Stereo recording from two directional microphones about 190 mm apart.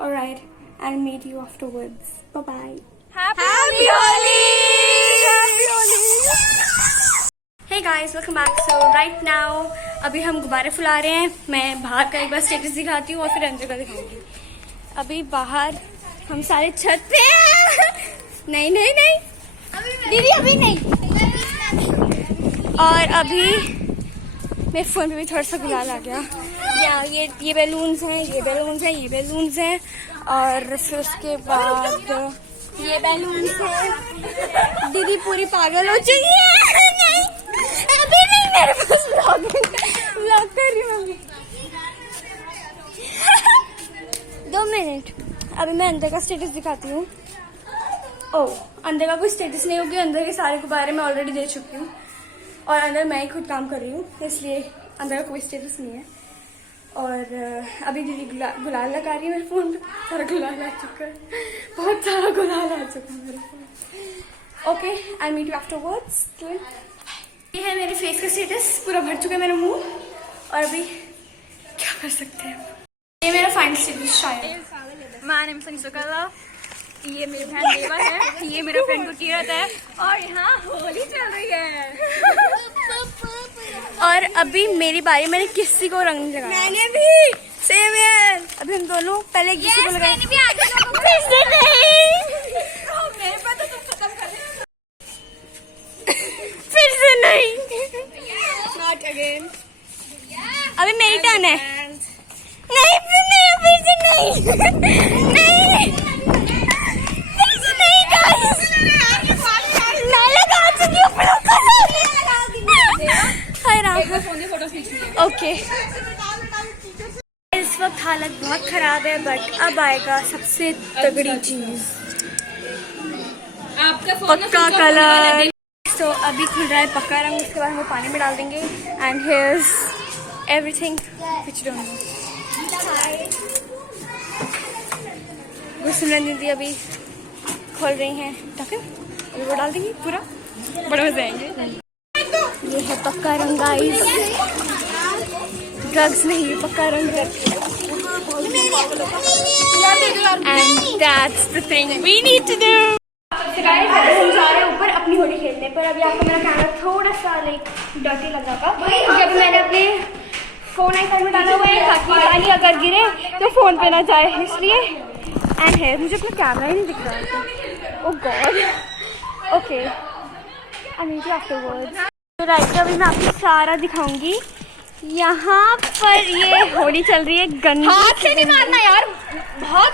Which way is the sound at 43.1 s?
40° left (ahead or behind).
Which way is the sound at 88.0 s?
5° left (ahead or behind).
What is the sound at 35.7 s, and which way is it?
A woman's voice, 15° right (ahead or behind).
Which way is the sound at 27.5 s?
Centre (ahead or behind).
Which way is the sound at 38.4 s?
10° right (ahead or behind).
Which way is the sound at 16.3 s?
35° left (ahead or behind).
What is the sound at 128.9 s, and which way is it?
A woman's voice, 5° right (ahead or behind).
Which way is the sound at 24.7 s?
5° right (ahead or behind).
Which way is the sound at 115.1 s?
Centre (ahead or behind).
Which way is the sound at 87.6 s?
10° right (ahead or behind).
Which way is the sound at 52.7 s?
10° right (ahead or behind).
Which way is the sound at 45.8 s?
20° right (ahead or behind).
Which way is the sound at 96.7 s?
5° left (ahead or behind).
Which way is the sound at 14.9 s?
Centre (ahead or behind).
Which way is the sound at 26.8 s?
20° left (ahead or behind).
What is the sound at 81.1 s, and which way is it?
Speech, 50° left (ahead or behind).